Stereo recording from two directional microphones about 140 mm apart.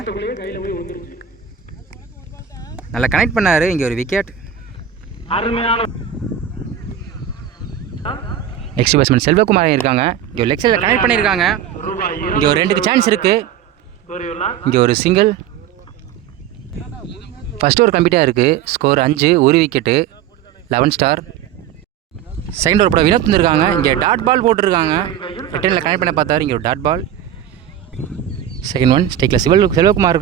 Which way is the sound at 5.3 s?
40° left (ahead or behind).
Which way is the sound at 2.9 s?
Centre (ahead or behind).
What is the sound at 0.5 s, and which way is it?
Speech, 90° left.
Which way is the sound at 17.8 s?
90° right.